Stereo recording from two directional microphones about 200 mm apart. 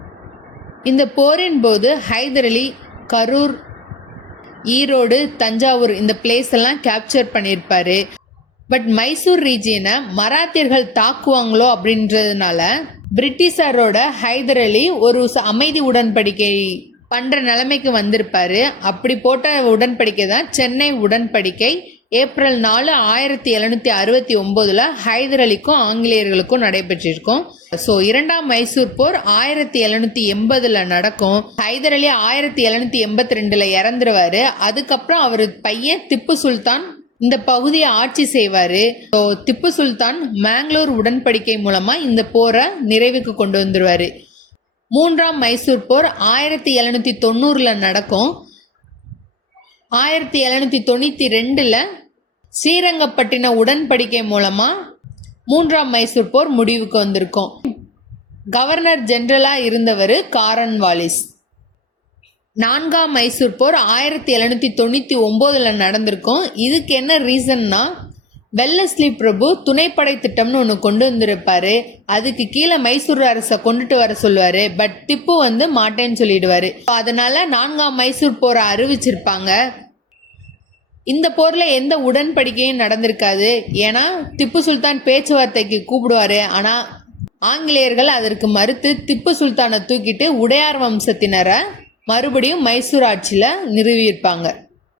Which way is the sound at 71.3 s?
35° left (ahead or behind).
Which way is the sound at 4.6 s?
40° left (ahead or behind).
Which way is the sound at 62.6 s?
45° left (ahead or behind).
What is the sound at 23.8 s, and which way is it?
A woman's voice, 40° left (ahead or behind).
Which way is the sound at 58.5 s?
35° left (ahead or behind).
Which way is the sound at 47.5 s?
40° left (ahead or behind).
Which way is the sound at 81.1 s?
35° left (ahead or behind).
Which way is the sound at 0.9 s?
40° left (ahead or behind).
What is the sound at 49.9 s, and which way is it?
A woman's voice, 40° left (ahead or behind).